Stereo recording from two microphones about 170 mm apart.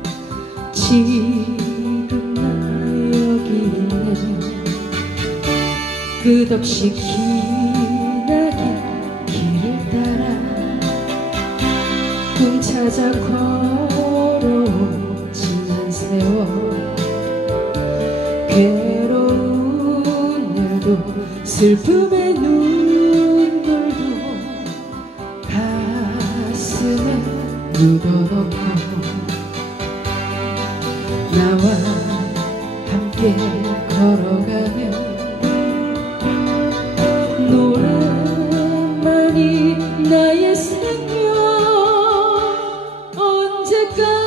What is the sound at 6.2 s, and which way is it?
Music, 35° right (ahead or behind).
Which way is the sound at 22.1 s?
35° right (ahead or behind).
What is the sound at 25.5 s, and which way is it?
Music, 35° right (ahead or behind).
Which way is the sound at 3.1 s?
40° right (ahead or behind).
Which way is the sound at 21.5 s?
35° right (ahead or behind).